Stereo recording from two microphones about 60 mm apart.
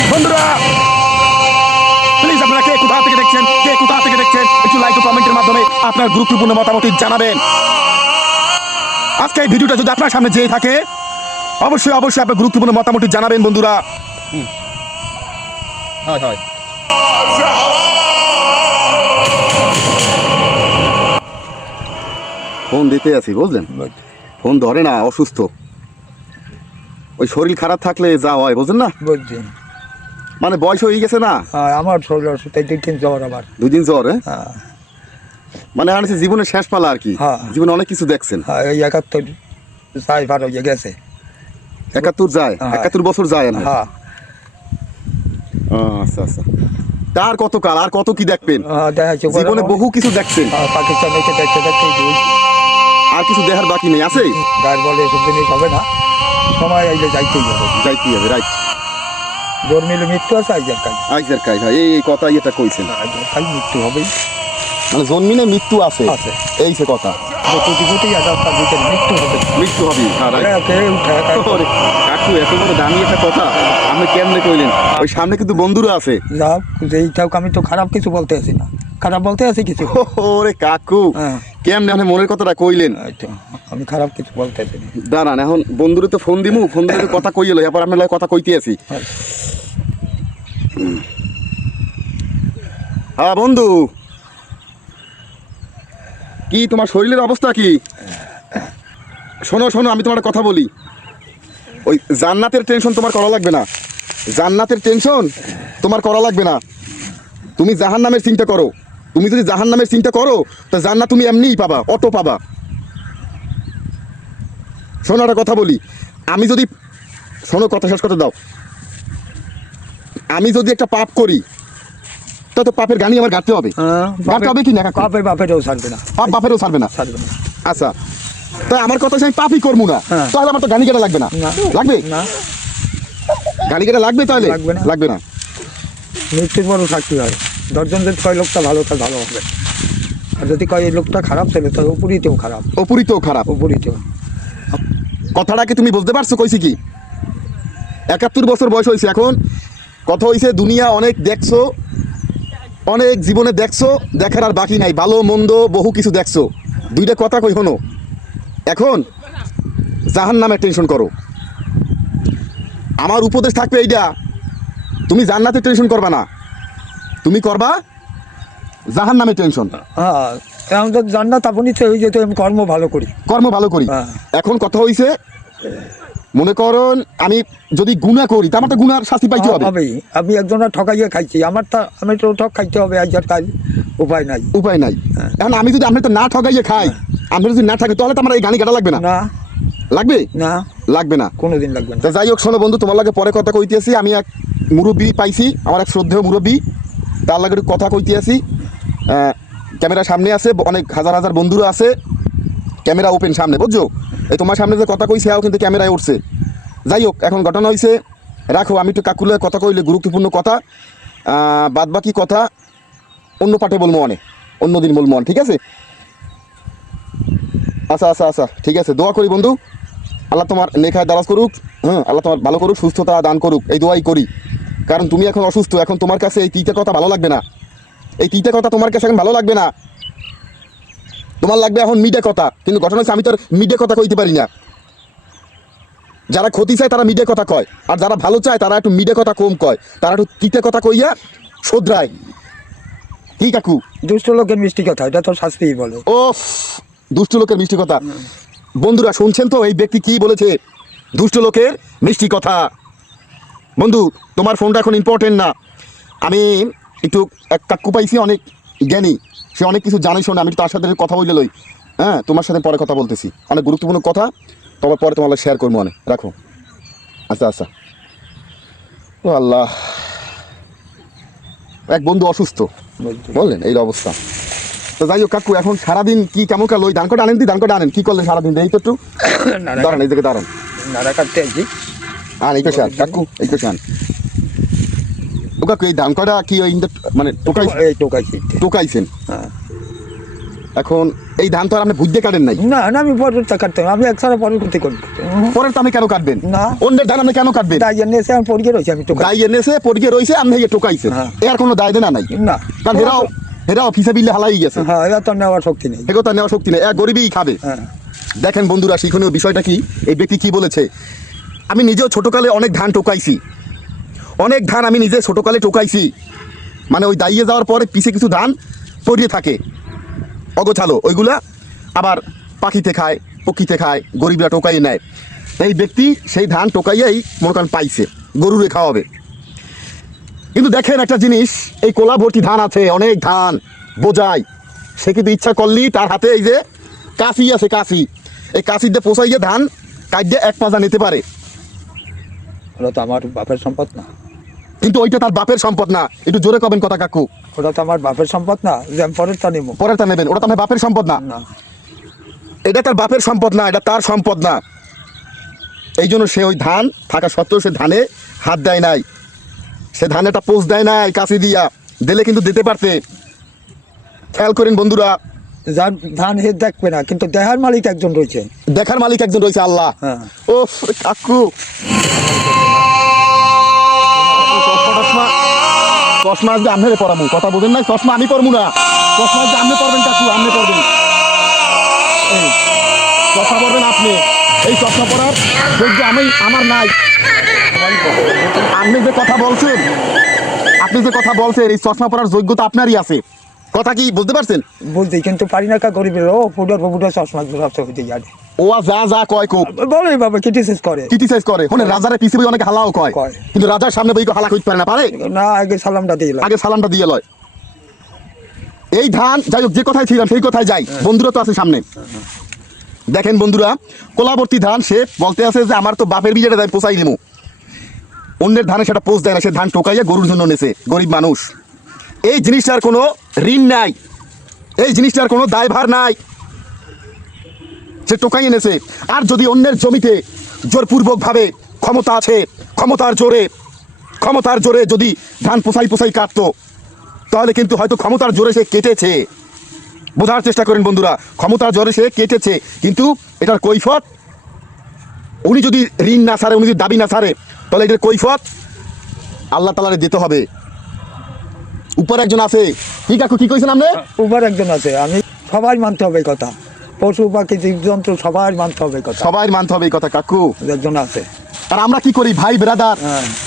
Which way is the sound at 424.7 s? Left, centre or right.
Left.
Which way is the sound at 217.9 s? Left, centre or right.
Left.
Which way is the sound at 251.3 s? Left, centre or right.
Left.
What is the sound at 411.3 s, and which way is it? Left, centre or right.
Speech, left.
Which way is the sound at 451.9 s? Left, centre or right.
Left.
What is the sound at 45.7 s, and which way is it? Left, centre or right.
Speech, left.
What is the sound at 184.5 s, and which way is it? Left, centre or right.
Speech, left.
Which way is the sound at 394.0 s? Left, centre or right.
Left.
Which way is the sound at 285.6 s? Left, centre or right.
Left.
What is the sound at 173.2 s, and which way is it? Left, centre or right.
Speech, left.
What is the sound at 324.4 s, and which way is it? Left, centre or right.
Speech, left.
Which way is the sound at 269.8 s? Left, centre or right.
Left.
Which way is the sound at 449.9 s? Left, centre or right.
Left.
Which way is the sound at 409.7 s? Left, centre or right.
Left.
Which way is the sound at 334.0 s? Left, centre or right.
Left.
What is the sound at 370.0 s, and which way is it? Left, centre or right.
Speech, left.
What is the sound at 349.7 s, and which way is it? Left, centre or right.
Speech, left.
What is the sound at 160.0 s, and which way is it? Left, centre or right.
A man's voice, left.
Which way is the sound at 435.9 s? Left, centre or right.
Left.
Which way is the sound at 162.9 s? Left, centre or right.
Left.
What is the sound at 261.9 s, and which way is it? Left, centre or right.
Speech, left.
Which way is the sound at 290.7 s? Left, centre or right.
Left.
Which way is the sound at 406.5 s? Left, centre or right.
Left.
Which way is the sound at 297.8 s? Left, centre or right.
Left.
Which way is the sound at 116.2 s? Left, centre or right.
Left.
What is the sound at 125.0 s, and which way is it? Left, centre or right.
Speech, left.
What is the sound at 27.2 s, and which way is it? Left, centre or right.
A man's voice, left.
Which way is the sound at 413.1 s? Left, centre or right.
Left.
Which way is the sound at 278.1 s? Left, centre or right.
Left.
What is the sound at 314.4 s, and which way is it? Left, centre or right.
Speech, left.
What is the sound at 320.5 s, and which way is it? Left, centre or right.
Speech, left.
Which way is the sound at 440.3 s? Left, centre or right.
Left.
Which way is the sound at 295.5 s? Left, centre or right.
Left.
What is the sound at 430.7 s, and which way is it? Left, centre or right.
Speech, left.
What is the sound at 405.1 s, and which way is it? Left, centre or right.
Speech, left.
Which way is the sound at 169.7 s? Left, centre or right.
Left.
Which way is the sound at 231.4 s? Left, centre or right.
Left.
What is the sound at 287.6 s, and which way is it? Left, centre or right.
Speech, left.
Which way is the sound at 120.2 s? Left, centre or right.
Left.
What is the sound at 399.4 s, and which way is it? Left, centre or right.
Speech, left.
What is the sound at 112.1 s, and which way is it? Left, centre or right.
Speech, left.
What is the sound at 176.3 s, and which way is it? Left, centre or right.
Speech, left.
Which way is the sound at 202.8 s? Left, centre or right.
Left.